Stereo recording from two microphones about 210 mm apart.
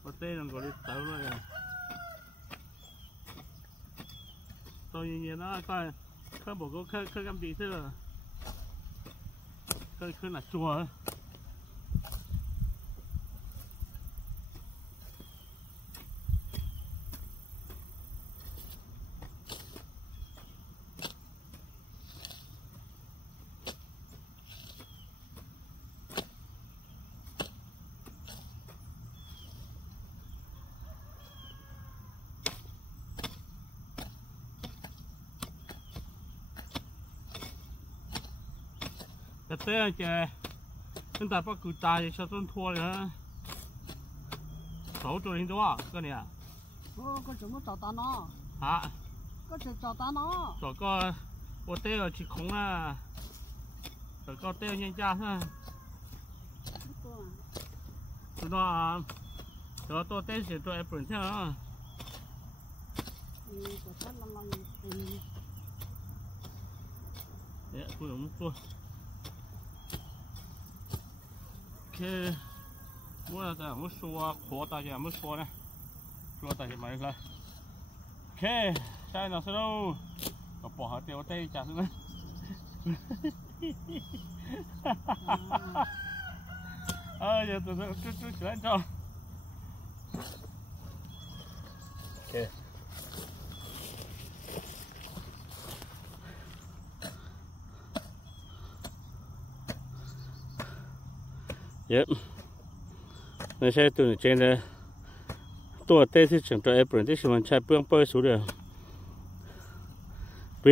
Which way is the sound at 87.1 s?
10° left (ahead or behind).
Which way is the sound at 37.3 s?
5° left (ahead or behind).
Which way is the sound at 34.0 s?
5° left (ahead or behind).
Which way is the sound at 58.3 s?
10° left (ahead or behind).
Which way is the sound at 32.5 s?
5° left (ahead or behind).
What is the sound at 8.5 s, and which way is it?
Vehicle, 15° left (ahead or behind).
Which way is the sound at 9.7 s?
10° left (ahead or behind).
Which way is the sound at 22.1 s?
20° left (ahead or behind).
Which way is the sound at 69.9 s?
20° left (ahead or behind).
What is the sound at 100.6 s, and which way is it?
Chop, 10° left (ahead or behind).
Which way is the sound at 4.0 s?
5° left (ahead or behind).